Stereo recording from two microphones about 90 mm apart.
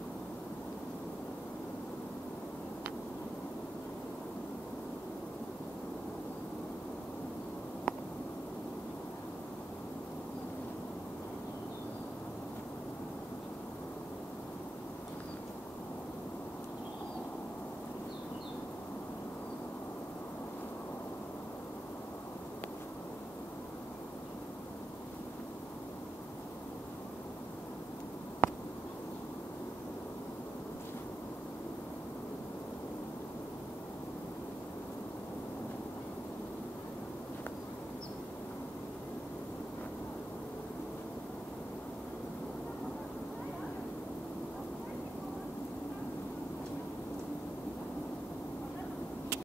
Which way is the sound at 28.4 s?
25° left (ahead or behind).